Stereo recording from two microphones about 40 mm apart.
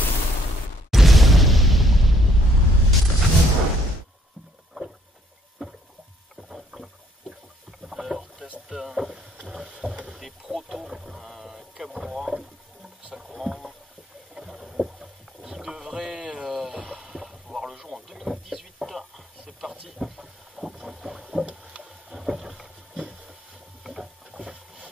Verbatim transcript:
Alors, on teste euh, des proto euh, Kamura Sakura qui devrait euh, voir le jour en deux mille dix-huit. C'est parti.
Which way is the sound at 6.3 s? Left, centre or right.
Centre.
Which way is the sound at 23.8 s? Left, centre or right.
Centre.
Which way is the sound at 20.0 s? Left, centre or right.
Centre.